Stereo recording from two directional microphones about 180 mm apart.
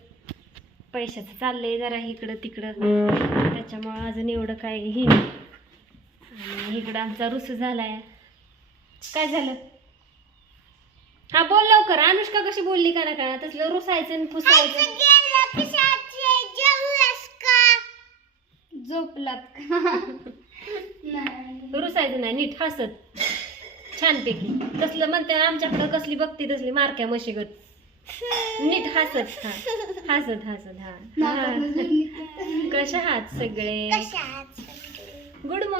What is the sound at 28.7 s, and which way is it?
A woman's voice, 30° right (ahead or behind).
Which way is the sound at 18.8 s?
30° left (ahead or behind).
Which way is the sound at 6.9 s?
10° right (ahead or behind).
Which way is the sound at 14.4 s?
15° left (ahead or behind).